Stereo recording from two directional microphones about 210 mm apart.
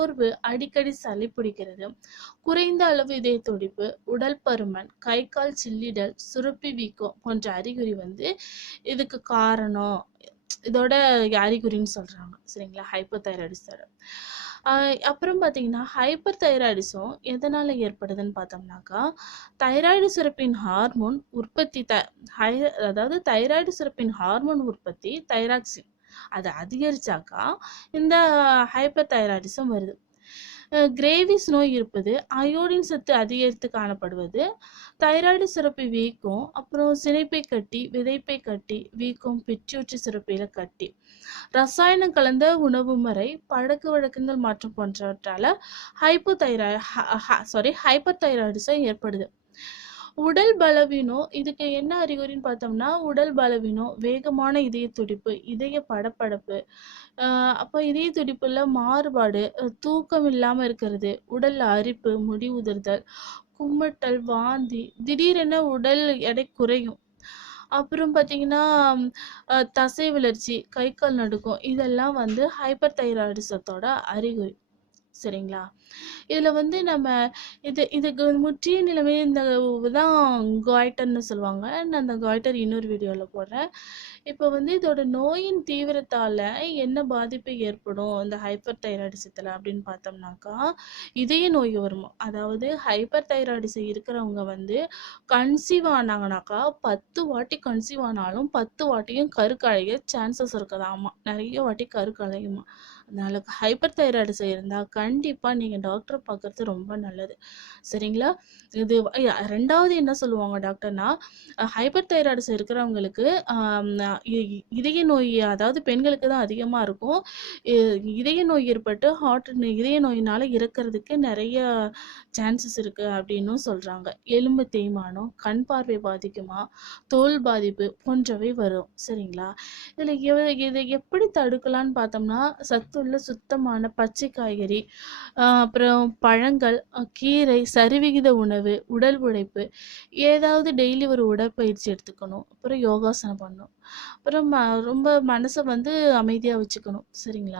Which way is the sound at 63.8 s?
50° right (ahead or behind).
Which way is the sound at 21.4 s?
50° right (ahead or behind).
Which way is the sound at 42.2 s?
50° right (ahead or behind).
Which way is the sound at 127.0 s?
50° right (ahead or behind).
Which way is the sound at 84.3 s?
50° right (ahead or behind).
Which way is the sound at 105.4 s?
50° right (ahead or behind).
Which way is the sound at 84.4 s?
50° right (ahead or behind).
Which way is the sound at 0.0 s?
50° right (ahead or behind).